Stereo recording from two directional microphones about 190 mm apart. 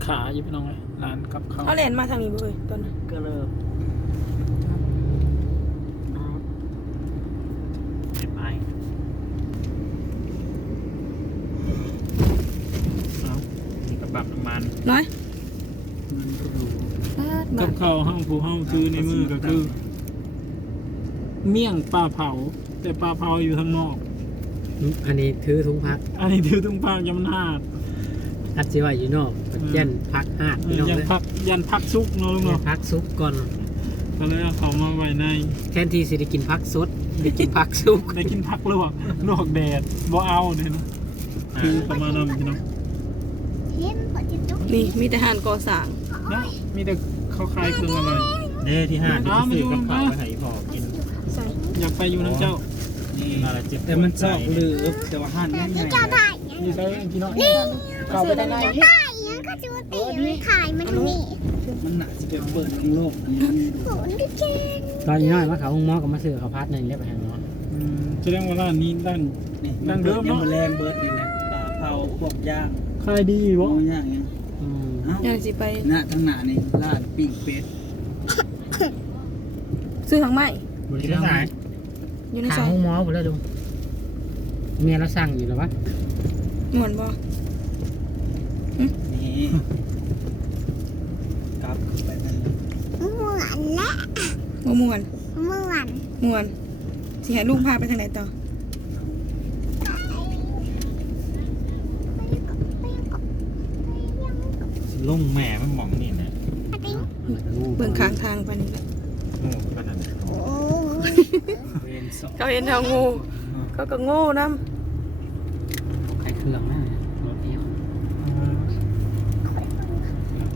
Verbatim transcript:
ขาอยู่พี่น้องเลยร้านกับเขาเขาเล่นมาทางนี้เลยตอนนั้นก็เลิกไปเอานี่กระปับน้ำมันน้อยกับเขาห้องผู้ห้องซื้อในมือก็คือเมี่ยงปลาเผาแต่ปลาเผาอยู่ข้างนอกอันนี้ถือถุงพักอันนี้ถือถุงพักยำนาดทัดสิว่าอยู่นอกยันพักหาดยันพักยันพักซุกเนาะลุงเนาะพักซุกก่อนก็เลยเอาเขามาไว้ในแทนที่สิได้กินพักสดได้กินพักซุกได้กินพักลวกลวกแดดบ่เอาเนี่ยนะคือประมาณนั้นพี่น้องนี่มีแต่หานก่อสร้างนะมีแต่เขาขายเครื่องอะไรเด้ที่หานที่ซื้อกับเขาไปให้พ่อกินอยากไปอยู่น้ำเจ้าแต่มันซอกหรือแต่ว่าหั่นง่ายๆนี่ใช่พี่น้องเข้าไปได้ไหมได้ยังก็จะว่าตีมันขายมันนี่มันหนักจะเป็นเบิร์ดของโลกโหนดิเจนตอนนี้น้อยว่าเขาห้องมอกับมาซื้อเขาพัดในเรียบไปแห่งน้อยแสดงว่าร้านนี้ด้านด้านเดิมเนาะแรงเบิร์ดนี่แหละปลาเผาพวกย่างขายดีวะย่างเนี่ยย่างสิไปหน้าทั้งหน้านี่ร้านปิ้งเป็ดซื้อทางไม้บริษัทอยู่ในซอยห้องหมอหมดแล้วดูเมียเราสั่งอยู่หรอวะหมวนบ่นี่กลับไปนั่นหมวนละหมวนหมวนหมวนสิให้ลูกพาไปทางไหนต่อลุงแม่มันมองนี่นะเบิ่งข้างทางไปนี่แหละเขาเห็นทางงูเขาก็โง่น้ำไข่เครื่องนะรถเดียว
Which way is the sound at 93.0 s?
20° left (ahead or behind).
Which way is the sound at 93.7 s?
5° left (ahead or behind).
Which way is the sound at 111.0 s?
15° right (ahead or behind).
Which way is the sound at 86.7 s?
30° right (ahead or behind).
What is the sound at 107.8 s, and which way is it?
A woman's voice, 15° right (ahead or behind).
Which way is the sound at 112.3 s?
5° right (ahead or behind).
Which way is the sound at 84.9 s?
Centre (ahead or behind).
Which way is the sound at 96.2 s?
35° right (ahead or behind).